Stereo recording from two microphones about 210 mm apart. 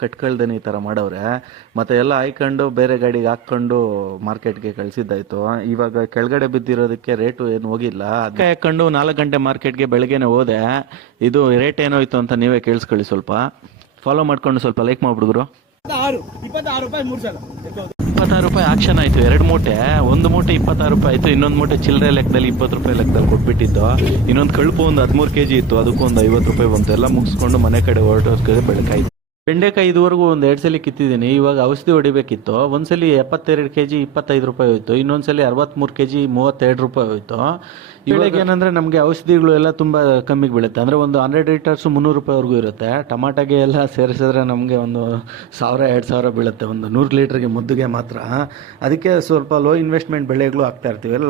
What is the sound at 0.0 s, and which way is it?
A man's voice, 30° right (ahead or behind).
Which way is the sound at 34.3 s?
40° right (ahead or behind).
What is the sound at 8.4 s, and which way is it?
A man's voice, 55° right (ahead or behind).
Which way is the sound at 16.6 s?
15° right (ahead or behind).